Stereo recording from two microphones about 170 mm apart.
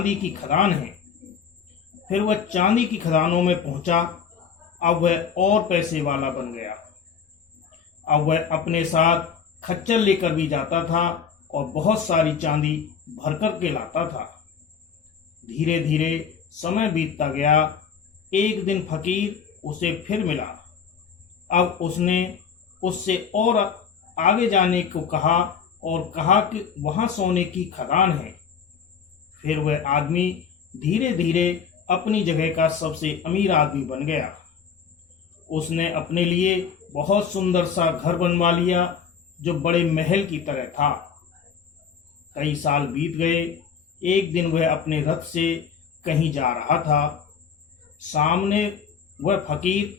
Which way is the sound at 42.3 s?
45° left (ahead or behind).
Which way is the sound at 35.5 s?
45° left (ahead or behind).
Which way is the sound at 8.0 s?
45° left (ahead or behind).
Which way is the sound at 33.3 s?
45° left (ahead or behind).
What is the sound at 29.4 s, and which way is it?
Speech, 45° left (ahead or behind).